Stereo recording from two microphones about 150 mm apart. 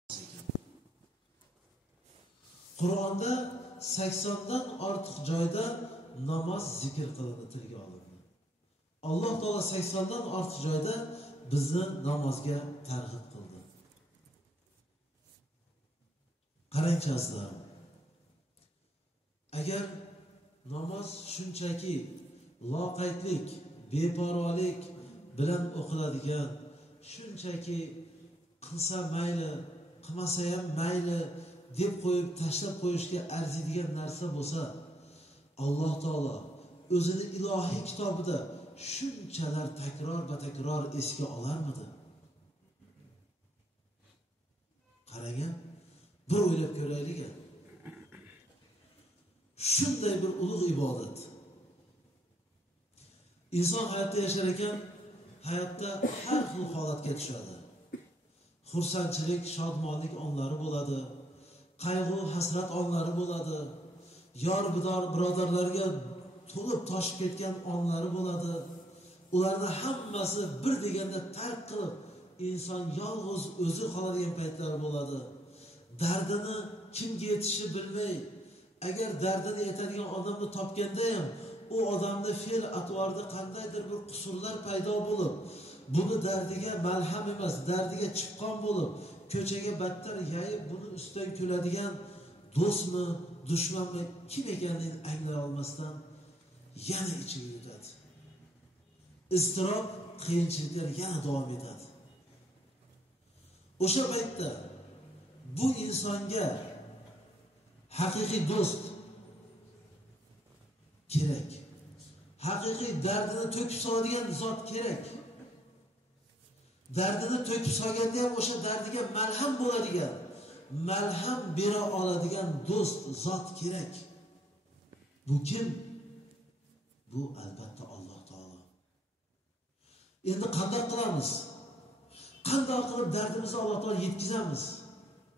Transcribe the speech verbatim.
Qur'onda saksondan ortiq joyda namoz zikr qilinib tilga olindi. Alloh taolo saksondan ortiq joyda bizni namozga targ'ib qildi. Qarangchi azizlar. Agar namoz shunchaki loqaydlik, beparvolik bilan o'qiladigan, shunchaki qilsa mayli, qilmasa ham mayli deb qo'yib tashlab qo'yishga arziydigan narsa bo'lsa, Alloh taolo o'zini ilohiy kitobida shunchalar takror va takror esga olarmidi? Qarang, bir o'ylab ko'raylik. Shunday bir ulug' ibodat. Inson hayotda yashar ekan, hayotda har xil holatga tushadi. Xursandchilik, shodmonlik onlari bo'ladi. Qayg'u, hasrat onlari bo'ladi. Yor bidor birodarlarga to'lib toshib ketgan onlari bo'ladi. Ularni hammasi bir deganda tark qilib, inson yolg'iz o'zi qoladigan paytlar bo'ladi. Dardini kimga yetishi bilmay, agar dardini aytadigan odamni topganda ham u odamning fe'l atvorida qandaydir bir qusurlar paydo bo'lib, buni dardiga malham emas, dardiga chiqqon bo'lib, ko'chaga battar yayib buni ustidan kuladigan do'stmi, dushmanmi, kim ekanini anglay olmasdan yana ichiga yutadi. Iztirob, qiyinchiliklar yana davom etadi. O'sha paytda bu insonga haqiqiy do'st kerak. Haqiqiy dardini to'kib soladigan zot kerak. Dardini to'kib solganda ham o'sha dardiga malham bo'ladigan, malham bera oladigan do'st zot kerak. Bu kim? Bu albatta Alloh taolo. Endi qanday qilamiz? Qanday qilib dardimizni Alloh taolo yetkazamiz?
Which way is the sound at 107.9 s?
45° left (ahead or behind).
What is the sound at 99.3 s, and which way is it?
A man's voice, 40° left (ahead or behind).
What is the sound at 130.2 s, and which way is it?
A man's voice, 45° left (ahead or behind).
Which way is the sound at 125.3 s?
45° left (ahead or behind).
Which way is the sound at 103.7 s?
45° left (ahead or behind).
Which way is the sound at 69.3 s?
45° left (ahead or behind).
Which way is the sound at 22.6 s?
45° left (ahead or behind).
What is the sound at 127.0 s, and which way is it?
Speech, 45° left (ahead or behind).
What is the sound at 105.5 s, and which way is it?
A man's voice, 45° left (ahead or behind).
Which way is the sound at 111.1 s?
45° left (ahead or behind).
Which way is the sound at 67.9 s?
45° left (ahead or behind).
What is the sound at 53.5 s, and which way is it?
A man's voice, 45° left (ahead or behind).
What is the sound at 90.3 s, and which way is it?
A man's voice, 45° left (ahead or behind).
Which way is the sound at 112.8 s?
45° left (ahead or behind).